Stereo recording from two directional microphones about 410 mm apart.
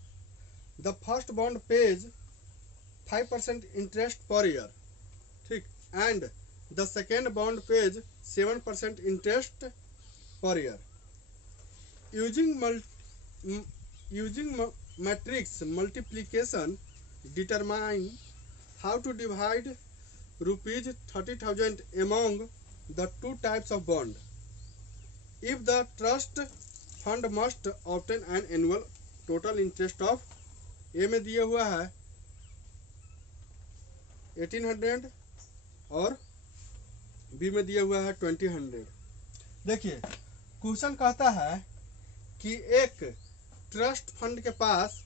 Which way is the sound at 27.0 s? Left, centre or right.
Left.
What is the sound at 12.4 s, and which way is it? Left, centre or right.
Speech, left.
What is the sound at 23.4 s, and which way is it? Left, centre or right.
A woman's voice, centre.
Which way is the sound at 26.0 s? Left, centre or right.
Centre.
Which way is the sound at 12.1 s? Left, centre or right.
Centre.